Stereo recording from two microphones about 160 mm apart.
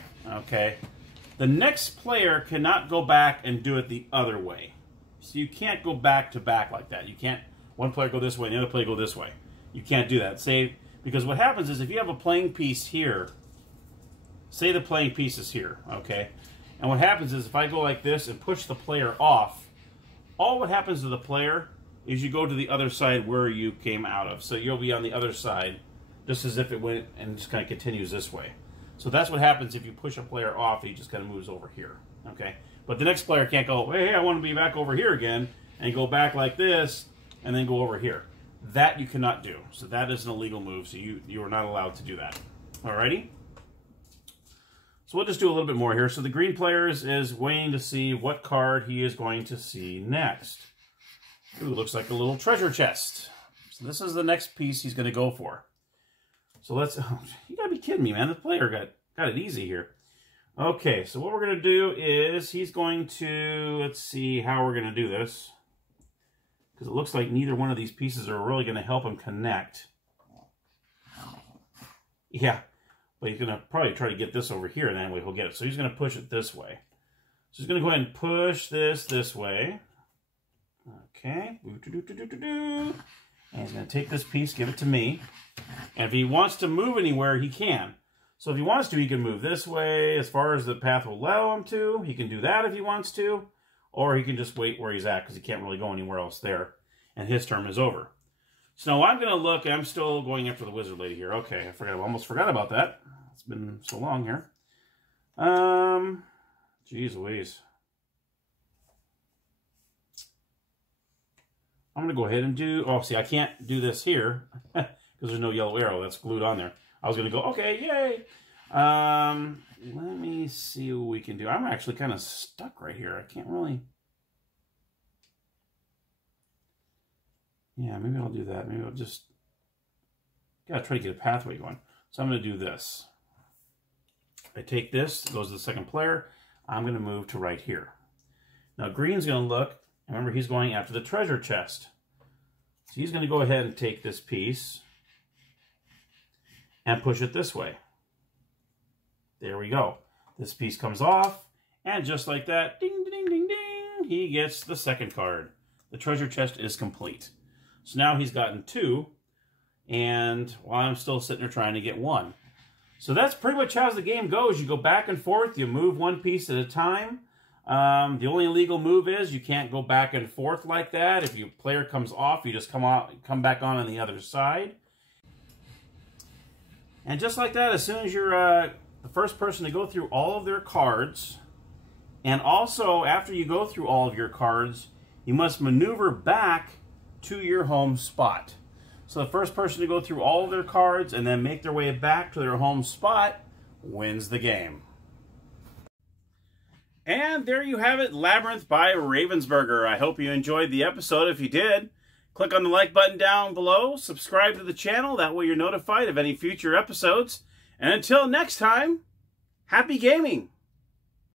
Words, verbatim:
Okay? The next player cannot go back and do it the other way. So you can't go back to back like that. You can't, one player go this way and the other player go this way. You can't do that. Say, because what happens is if you have a playing piece here, say the playing piece is here, okay? And what happens is if I go like this and push the player off, all what happens to the player is you go to the other side where you came out of. So you'll be on the other side, just as if it went and just kind of continues this way. So that's what happens if you push a player off, he just kind of moves over here, okay? But the next player can't go, hey, I want to be back over here again, and go back like this, and then go over here. That you cannot do. So that is an illegal move, so you, you are not allowed to do that. Alrighty? So we'll just do a little bit more here. So the green player is, is waiting to see what card he is going to see next. Ooh, looks like a little treasure chest. So this is the next piece he's going to go for. So let's, oh, you gotta be kidding me, man. The player got, got it easy here. Okay, so what we're going to do is he's going to, let's see how we're going to do this. Because it looks like neither one of these pieces are really going to help him connect. Yeah, but he's going to probably try to get this over here, and that way he'll get it. So he's going to push it this way. So he's going to go ahead and push this this way. Okay. And he's going to take this piece, give it to me. And if he wants to move anywhere, he can. So if he wants to, he can move this way as far as the path will allow him to. He can do that if he wants to. Or he can just wait where he's at because he can't really go anywhere else there. And his term is over. So now I'm going to look. I'm still going after the wizard lady here. Okay, I forgot. I almost forgot about that. It's been so long here. Um, Jeez Louise. I'm going to go ahead and do... Oh, see, I can't do this here because there's no yellow arrow that's glued on there. I was going to go, okay, yay. Um, let me see what we can do. I'm actually kind of stuck right here. I can't really... Yeah, maybe I'll do that. Maybe I'll just... Gotta try to get a pathway going. So I'm going to do this. I take this, it goes to the second player. I'm going to move to right here. Now green's going to look... Remember, he's going after the treasure chest. So he's going to go ahead and take this piece and push it this way. There we go. This piece comes off, and just like that, ding, ding, ding, ding, he gets the second card. The treasure chest is complete. So now he's gotten two, and while I'm still sitting there trying to get one. So that's pretty much how the game goes. You go back and forth, you move one piece at a time. Um, the only illegal move is you can't go back and forth like that. If your player comes off, you just come out, come back on on the other side. And just like that, as soon as you're uh, the first person to go through all of their cards, and also after you go through all of your cards, you must maneuver back to your home spot. So the first person to go through all of their cards and then make their way back to their home spot wins the game. And there you have it, Labyrinth by Ravensburger. I hope you enjoyed the episode. If you did, click on the like button down below, subscribe to the channel, that way you're notified of any future episodes. And until next time, happy gaming!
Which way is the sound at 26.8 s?
30° right (ahead or behind).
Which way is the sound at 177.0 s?
20° right (ahead or behind).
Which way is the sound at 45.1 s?
20° right (ahead or behind).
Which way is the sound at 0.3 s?
30° right (ahead or behind).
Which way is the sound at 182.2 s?
20° right (ahead or behind).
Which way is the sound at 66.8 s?
10° right (ahead or behind).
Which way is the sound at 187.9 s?
25° right (ahead or behind).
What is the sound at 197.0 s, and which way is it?
Speech, centre (ahead or behind).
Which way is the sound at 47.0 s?
20° right (ahead or behind).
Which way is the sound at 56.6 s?
25° right (ahead or behind).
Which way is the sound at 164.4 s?
25° right (ahead or behind).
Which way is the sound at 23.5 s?
40° right (ahead or behind).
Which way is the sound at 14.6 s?
35° right (ahead or behind).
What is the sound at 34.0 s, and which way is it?
Speech, 30° right (ahead or behind).